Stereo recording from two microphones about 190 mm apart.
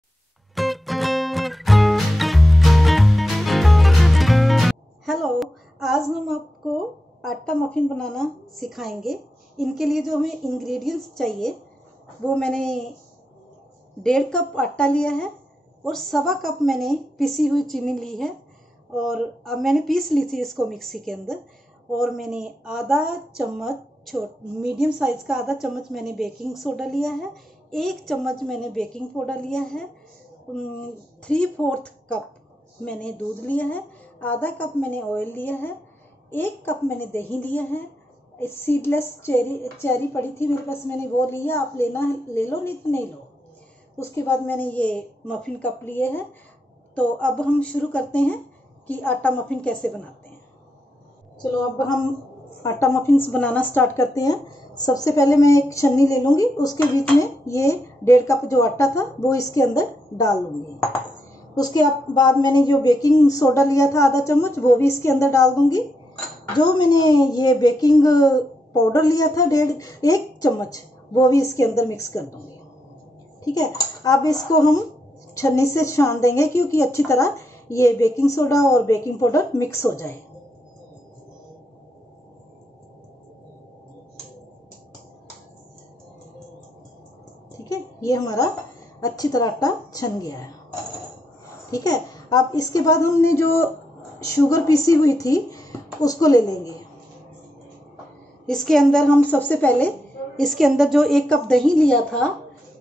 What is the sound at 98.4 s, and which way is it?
A woman's voice, 5° left (ahead or behind).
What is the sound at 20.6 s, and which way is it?
A woman's voice, centre (ahead or behind).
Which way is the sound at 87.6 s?
20° left (ahead or behind).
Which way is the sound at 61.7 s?
20° left (ahead or behind).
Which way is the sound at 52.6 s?
15° left (ahead or behind).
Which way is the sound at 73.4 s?
20° left (ahead or behind).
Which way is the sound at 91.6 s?
20° left (ahead or behind).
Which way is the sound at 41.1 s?
10° left (ahead or behind).